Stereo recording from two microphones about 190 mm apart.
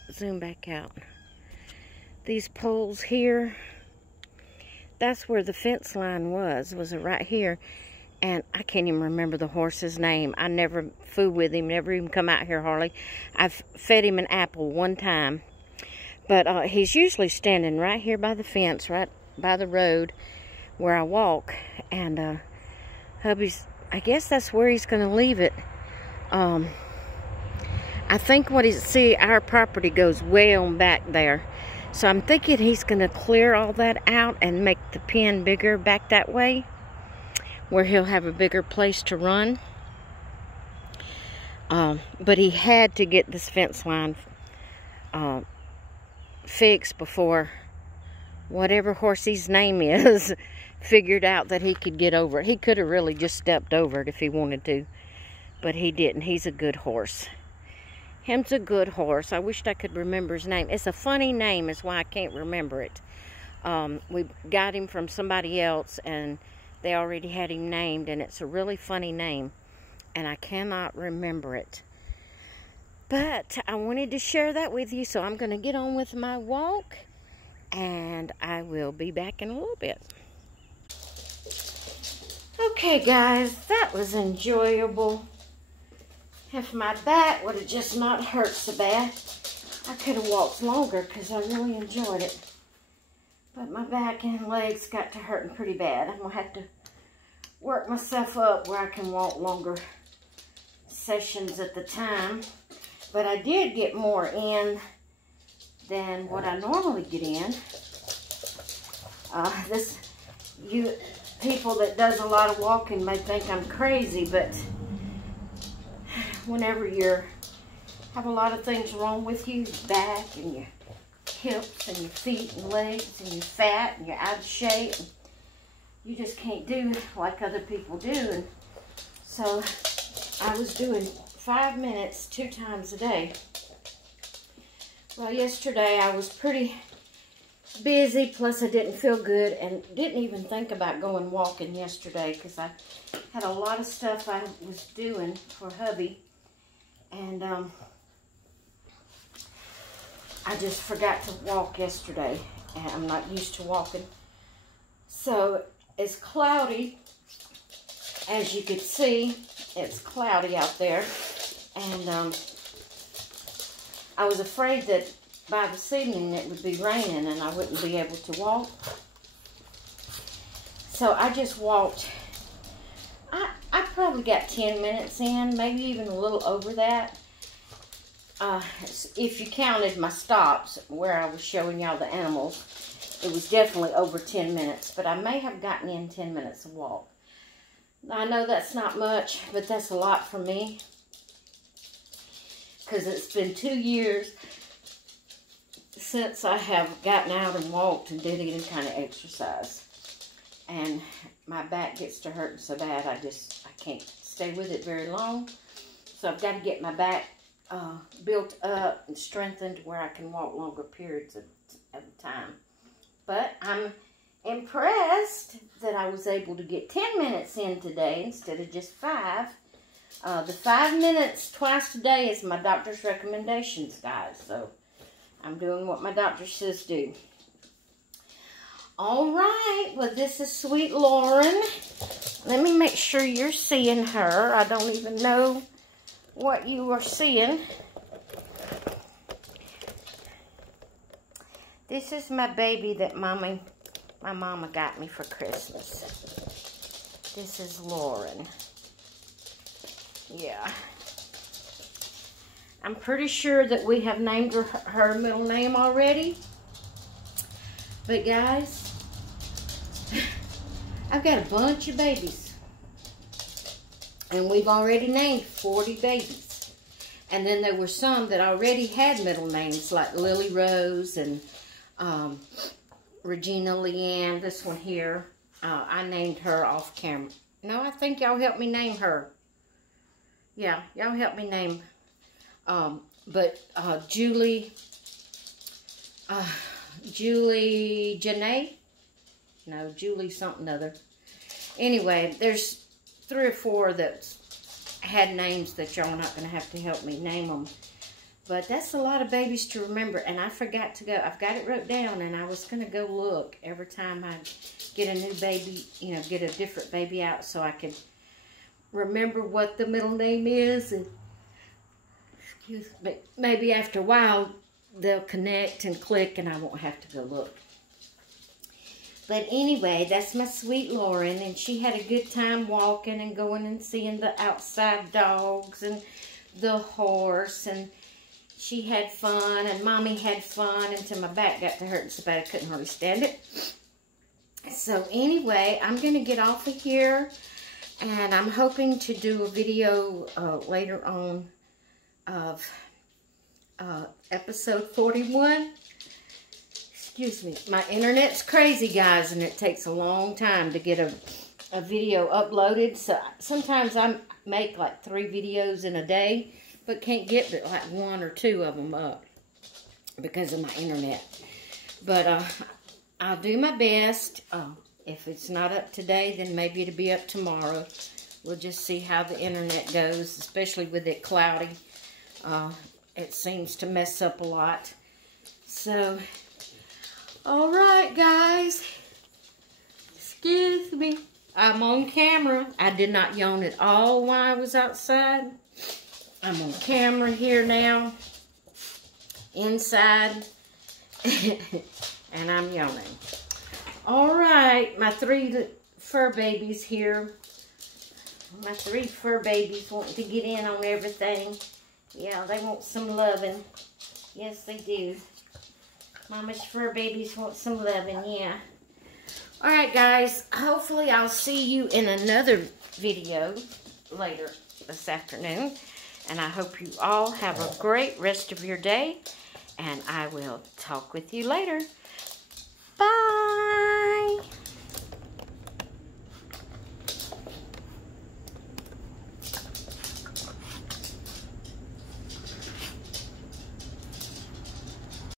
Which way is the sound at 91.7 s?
20° right (ahead or behind).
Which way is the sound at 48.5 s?
15° left (ahead or behind).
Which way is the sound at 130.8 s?
25° right (ahead or behind).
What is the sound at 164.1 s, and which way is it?
Speech, 15° right (ahead or behind).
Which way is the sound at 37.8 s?
25° left (ahead or behind).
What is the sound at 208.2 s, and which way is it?
A woman's voice, 20° right (ahead or behind).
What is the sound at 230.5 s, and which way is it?
Speech, 30° right (ahead or behind).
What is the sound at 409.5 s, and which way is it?
A woman's voice, 65° right (ahead or behind).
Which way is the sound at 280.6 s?
55° right (ahead or behind).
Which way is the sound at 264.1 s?
50° right (ahead or behind).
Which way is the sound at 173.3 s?
25° right (ahead or behind).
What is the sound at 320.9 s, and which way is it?
A woman's voice, 50° right (ahead or behind).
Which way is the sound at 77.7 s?
15° left (ahead or behind).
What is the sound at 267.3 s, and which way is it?
A woman's voice, 55° right (ahead or behind).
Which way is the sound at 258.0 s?
50° right (ahead or behind).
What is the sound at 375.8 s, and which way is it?
Speech, 60° right (ahead or behind).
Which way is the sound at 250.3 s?
15° right (ahead or behind).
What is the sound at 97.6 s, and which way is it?
A woman's voice, 10° right (ahead or behind).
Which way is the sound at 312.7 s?
60° right (ahead or behind).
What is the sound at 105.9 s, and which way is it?
A woman's voice, 10° right (ahead or behind).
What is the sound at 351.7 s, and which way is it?
A woman's voice, 35° right (ahead or behind).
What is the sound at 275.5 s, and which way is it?
Speech, 55° right (ahead or behind).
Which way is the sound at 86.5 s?
Centre (ahead or behind).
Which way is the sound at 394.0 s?
55° right (ahead or behind).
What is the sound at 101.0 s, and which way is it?
A woman's voice, 10° right (ahead or behind).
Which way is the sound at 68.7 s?
10° left (ahead or behind).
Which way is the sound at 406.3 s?
45° right (ahead or behind).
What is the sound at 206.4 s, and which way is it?
A woman's voice, 25° right (ahead or behind).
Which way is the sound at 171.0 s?
25° right (ahead or behind).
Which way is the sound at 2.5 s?
10° left (ahead or behind).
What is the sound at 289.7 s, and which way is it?
Speech, 50° right (ahead or behind).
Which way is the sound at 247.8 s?
15° right (ahead or behind).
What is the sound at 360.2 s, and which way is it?
Speech, 65° right (ahead or behind).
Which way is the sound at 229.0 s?
25° right (ahead or behind).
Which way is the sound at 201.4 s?
25° right (ahead or behind).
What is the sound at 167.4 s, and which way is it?
Speech, 25° right (ahead or behind).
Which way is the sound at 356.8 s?
60° right (ahead or behind).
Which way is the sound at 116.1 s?
15° right (ahead or behind).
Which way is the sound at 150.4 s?
15° right (ahead or behind).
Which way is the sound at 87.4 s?
25° right (ahead or behind).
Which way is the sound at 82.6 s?
30° right (ahead or behind).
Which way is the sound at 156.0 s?
30° right (ahead or behind).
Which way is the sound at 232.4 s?
20° right (ahead or behind).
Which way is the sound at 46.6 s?
15° left (ahead or behind).